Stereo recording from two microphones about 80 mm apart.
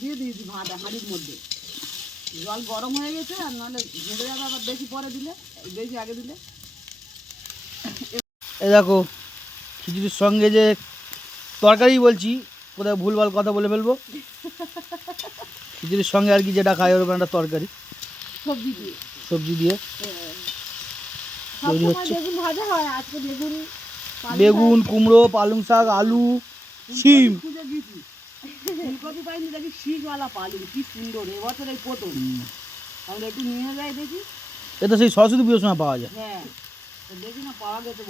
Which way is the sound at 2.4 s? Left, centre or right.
Centre.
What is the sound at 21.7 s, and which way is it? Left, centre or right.
Speech, centre.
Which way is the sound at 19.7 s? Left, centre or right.
Centre.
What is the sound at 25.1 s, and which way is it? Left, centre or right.
Speech, centre.